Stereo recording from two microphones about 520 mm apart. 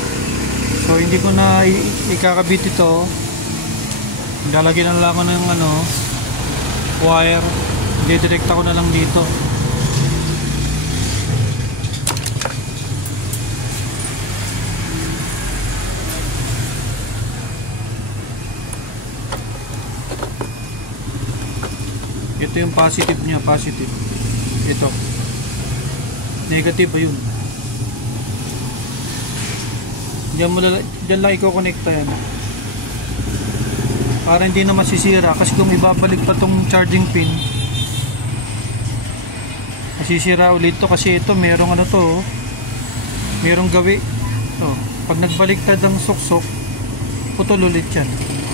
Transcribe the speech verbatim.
So hindi ko na ikakabit ito. Lalagyan na lang ako ng ano, wire. Didirekta ko na lang dito. Ito yung positive niya, positive. Ito. Negative ayun. Diyan mo lang, diyan lang i-connecta yan. Para hindi na masisira. Kasi kung ibabalik pa tong charging pin, masisira ulit to. Kasi ito merong ano to, merong gawi. So, pag nagbaliktad ang suksok, putol ulit yan.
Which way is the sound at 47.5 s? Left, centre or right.
Right.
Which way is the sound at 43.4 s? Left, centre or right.
Right.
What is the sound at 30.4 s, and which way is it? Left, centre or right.
Speech, right.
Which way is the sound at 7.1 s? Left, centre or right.
Right.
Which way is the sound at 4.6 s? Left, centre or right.
Right.